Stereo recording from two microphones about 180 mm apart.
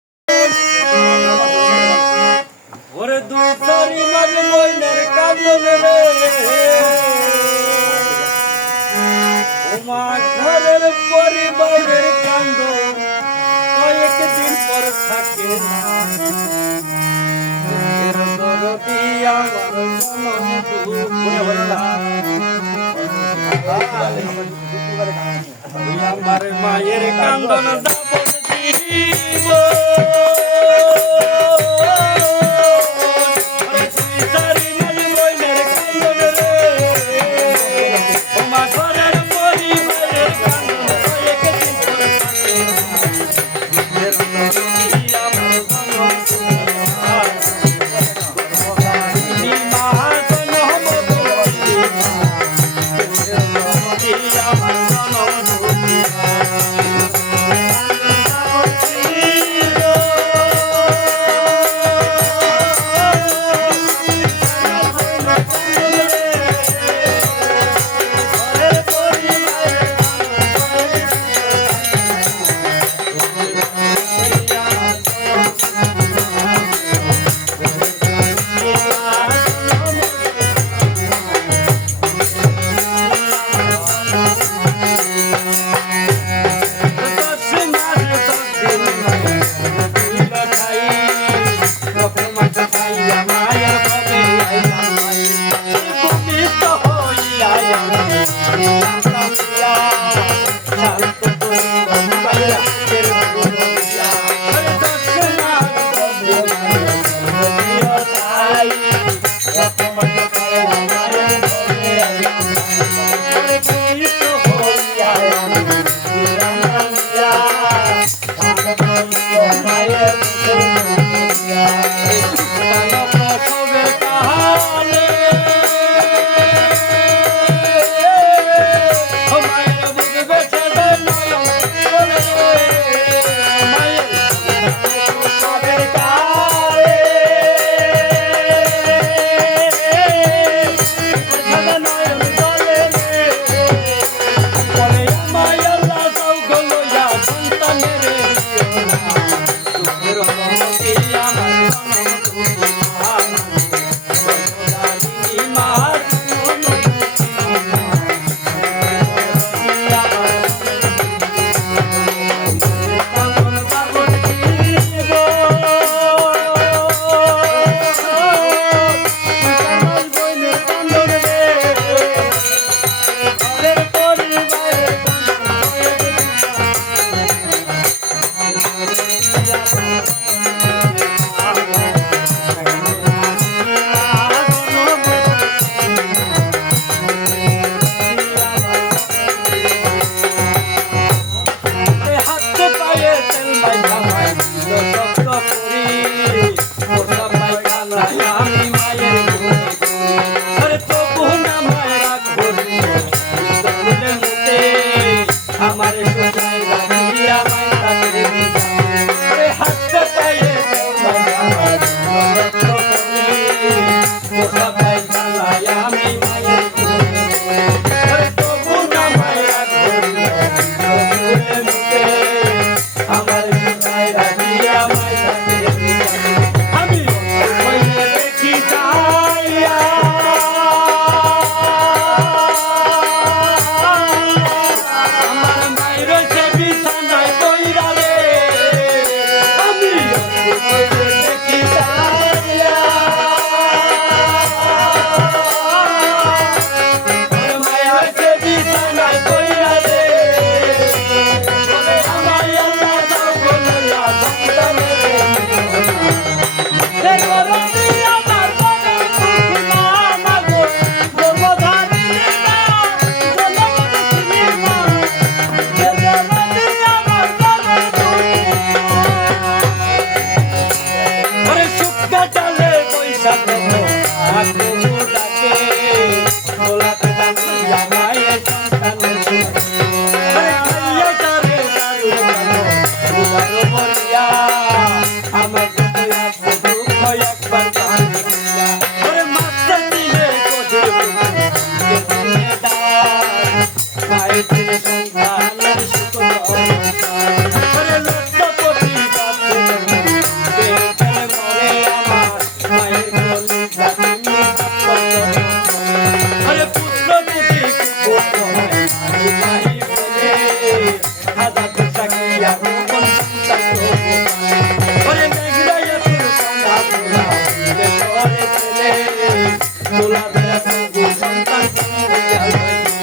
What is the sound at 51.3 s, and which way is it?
Music, 50° right (ahead or behind).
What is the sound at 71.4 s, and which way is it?
Music, 50° right (ahead or behind).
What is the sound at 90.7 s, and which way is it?
Music, 55° right (ahead or behind).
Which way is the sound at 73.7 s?
55° right (ahead or behind).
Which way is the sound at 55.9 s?
45° right (ahead or behind).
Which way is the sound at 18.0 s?
50° right (ahead or behind).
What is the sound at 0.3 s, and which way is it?
Accordion, 45° right (ahead or behind).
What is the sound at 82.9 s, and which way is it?
Music, 50° right (ahead or behind).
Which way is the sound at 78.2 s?
55° right (ahead or behind).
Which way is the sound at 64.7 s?
50° right (ahead or behind).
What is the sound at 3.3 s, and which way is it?
Music, 45° right (ahead or behind).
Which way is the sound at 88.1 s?
55° right (ahead or behind).